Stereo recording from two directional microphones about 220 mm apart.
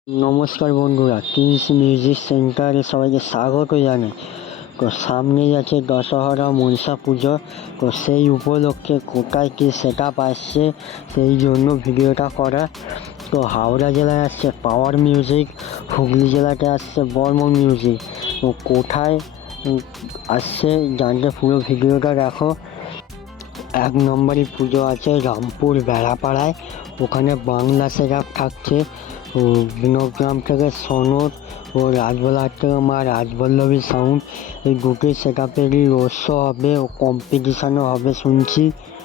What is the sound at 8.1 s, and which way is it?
Speech, 35° left (ahead or behind).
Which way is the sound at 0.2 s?
35° left (ahead or behind).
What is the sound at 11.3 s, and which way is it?
Speech, 30° left (ahead or behind).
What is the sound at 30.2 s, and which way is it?
Speech, 35° left (ahead or behind).